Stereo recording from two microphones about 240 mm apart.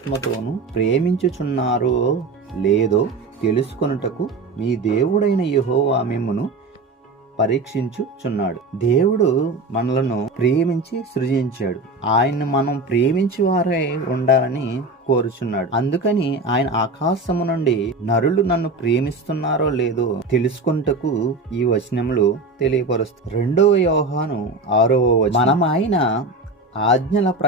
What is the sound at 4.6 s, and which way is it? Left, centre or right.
Speech, left.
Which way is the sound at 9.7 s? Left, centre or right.
Left.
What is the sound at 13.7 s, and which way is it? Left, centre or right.
Speech, left.